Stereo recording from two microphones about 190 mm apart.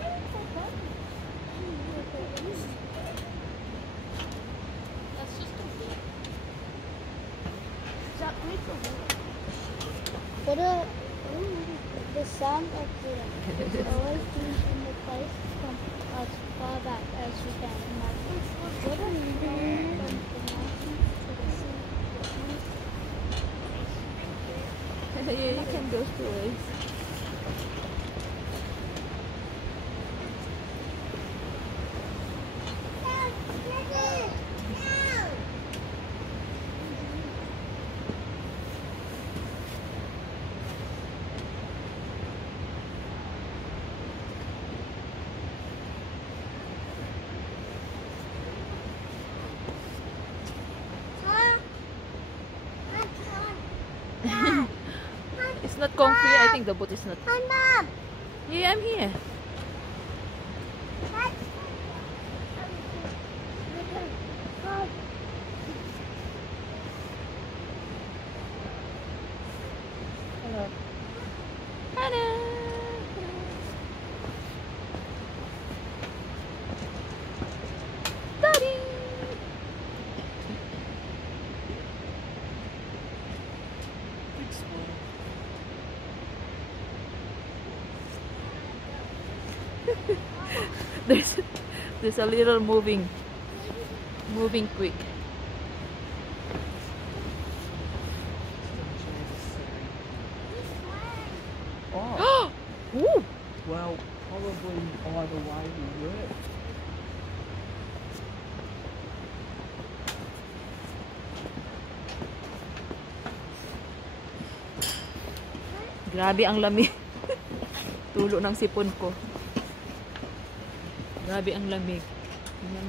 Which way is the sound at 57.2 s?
10° left (ahead or behind).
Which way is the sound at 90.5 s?
10° right (ahead or behind).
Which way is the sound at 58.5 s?
10° right (ahead or behind).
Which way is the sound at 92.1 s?
10° right (ahead or behind).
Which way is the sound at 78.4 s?
5° right (ahead or behind).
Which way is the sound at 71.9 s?
5° right (ahead or behind).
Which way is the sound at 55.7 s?
5° right (ahead or behind).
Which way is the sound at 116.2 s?
10° right (ahead or behind).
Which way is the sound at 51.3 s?
40° left (ahead or behind).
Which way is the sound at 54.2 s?
5° right (ahead or behind).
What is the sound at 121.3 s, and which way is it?
Speech, centre (ahead or behind).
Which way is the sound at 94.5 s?
5° right (ahead or behind).